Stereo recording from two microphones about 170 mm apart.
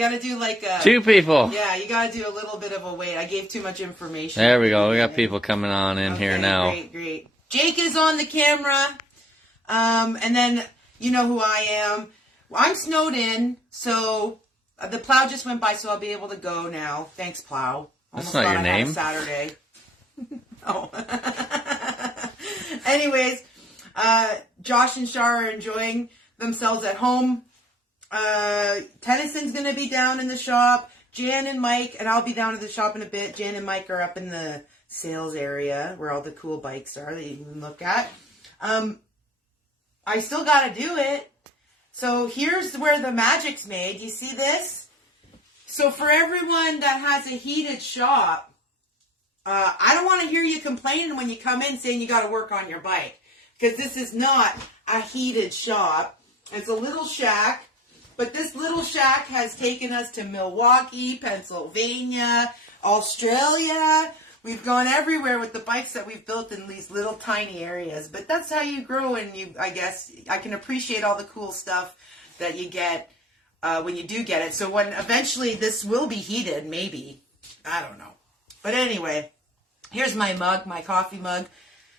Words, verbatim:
You gotta do like a... Two people. Yeah, you gotta do a little bit of a wait. I gave too much information. There we go. We got people coming on in okay, here now. Great, great. Jake is on the camera. Um, and then, you know who I am. I'm snowed in, so uh, the plow just went by, so I'll be able to go now. Thanks, plow. Almost That's not your I name. Saturday. Oh. Anyways, uh, Josh and Shar are enjoying themselves at home. Uh, Tennyson's going to be down in the shop. Jan and Mike, and I'll be down at the shop in a bit. Jan and Mike are up in the sales area where all the cool bikes are that you can look at. Um, I still got to do it. So here's where the magic's made. You see this? So for everyone that has a heated shop, uh, I don't want to hear you complaining when you come in saying you got to work on your bike. Because this is not a heated shop. It's a little shack. But this little shack has taken us to Milwaukee, Pennsylvania, Australia. We've gone everywhere with the bikes that we've built in these little tiny areas. But that's how you grow, and you, I guess, I can appreciate all the cool stuff that you get uh, when you do get it. So when eventually this will be heated, maybe. I don't know. But anyway, here's my mug, my coffee mug.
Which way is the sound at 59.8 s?
60° left (ahead or behind).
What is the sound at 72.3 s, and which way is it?
A woman's voice, centre (ahead or behind).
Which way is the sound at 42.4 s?
Centre (ahead or behind).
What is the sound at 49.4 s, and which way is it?
Speech, 90° left.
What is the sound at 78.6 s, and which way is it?
A woman's voice, centre (ahead or behind).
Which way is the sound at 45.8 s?
60° left (ahead or behind).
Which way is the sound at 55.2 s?
20° left (ahead or behind).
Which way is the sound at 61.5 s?
90° left.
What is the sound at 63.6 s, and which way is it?
A woman's voice, 15° left (ahead or behind).